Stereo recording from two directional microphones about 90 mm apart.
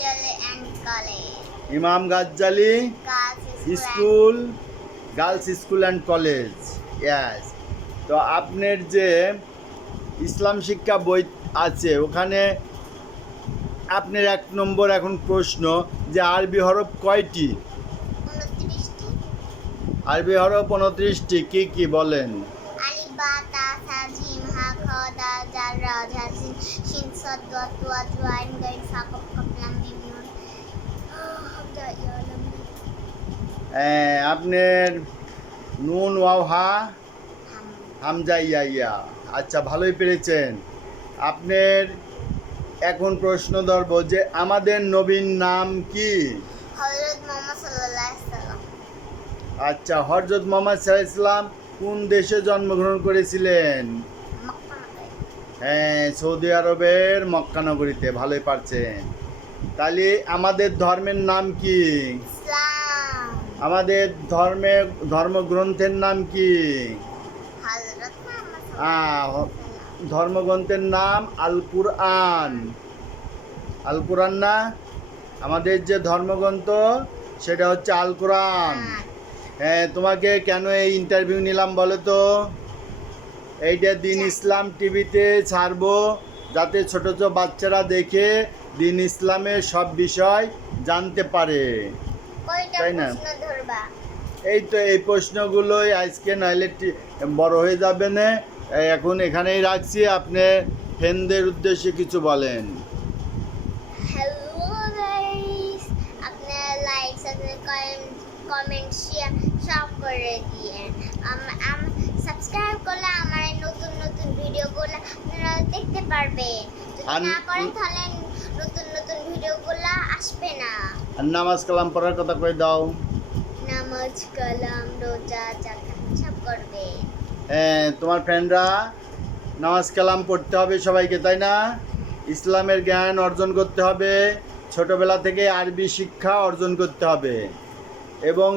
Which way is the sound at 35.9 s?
45° right (ahead or behind).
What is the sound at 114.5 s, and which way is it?
Child singing, 10° right (ahead or behind).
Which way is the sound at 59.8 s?
40° right (ahead or behind).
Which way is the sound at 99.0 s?
5° right (ahead or behind).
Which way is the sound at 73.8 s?
45° right (ahead or behind).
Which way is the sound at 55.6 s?
40° right (ahead or behind).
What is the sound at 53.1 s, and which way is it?
Speech, 40° right (ahead or behind).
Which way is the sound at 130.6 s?
35° right (ahead or behind).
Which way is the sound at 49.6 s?
40° right (ahead or behind).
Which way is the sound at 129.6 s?
30° right (ahead or behind).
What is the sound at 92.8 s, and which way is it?
A man's voice, 35° right (ahead or behind).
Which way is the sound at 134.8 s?
30° right (ahead or behind).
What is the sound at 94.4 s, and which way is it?
A man's voice, 40° right (ahead or behind).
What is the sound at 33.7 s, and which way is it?
Speech, 5° right (ahead or behind).